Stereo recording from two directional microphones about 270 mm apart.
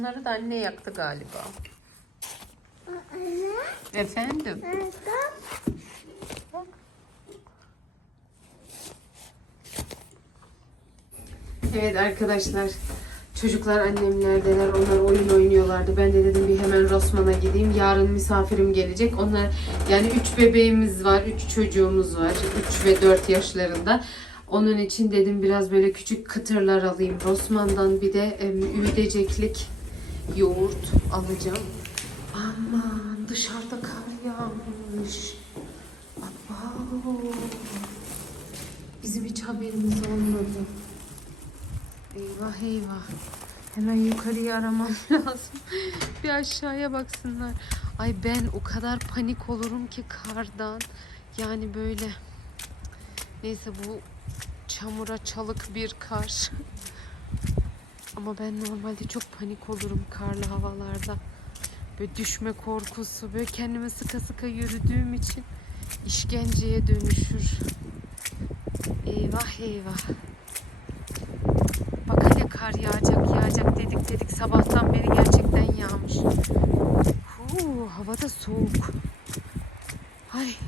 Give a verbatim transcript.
Bunları da anne yaktı galiba. Anne. Efendim? Bak. Evet arkadaşlar. Çocuklar annemlerdeler. Onlar oyun oynuyorlardı. Ben de dedim bir hemen Rossmann'a gideyim. Yarın misafirim gelecek. Onlar yani üç bebeğimiz var. Üç çocuğumuz var. üç ve dört yaşlarında. Onun için dedim biraz böyle küçük kıtırlar alayım Rossmann'dan. Bir de üydeceklik yoğurt alacağım. Aman dışarıda kar yağmış. Wow. Bizim hiç haberimiz olmadı. Eyvah eyvah. Hemen yukarıyı aramam lazım. Bir aşağıya baksınlar. Ay ben o kadar panik olurum ki kardan. Yani böyle. Neyse bu çamura çalık bir kar. Ama ben normalde çok panik olurum karlı havalarda. Böyle düşme korkusu. Böyle kendime sıka sıka yürüdüğüm için işkenceye dönüşür. Eyvah eyvah. Bak hadi kar yağacak yağacak dedik dedik. Sabahtan beri gerçekten yağmış. Huu, hava da soğuk. Ay.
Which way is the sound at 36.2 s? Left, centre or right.
Centre.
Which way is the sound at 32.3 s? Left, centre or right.
Left.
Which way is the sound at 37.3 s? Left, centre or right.
Centre.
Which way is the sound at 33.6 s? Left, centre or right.
Centre.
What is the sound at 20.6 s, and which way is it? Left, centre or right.
Speech, centre.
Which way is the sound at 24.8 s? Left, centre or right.
Centre.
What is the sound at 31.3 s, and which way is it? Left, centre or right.
Speech, centre.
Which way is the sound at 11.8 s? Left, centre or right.
Centre.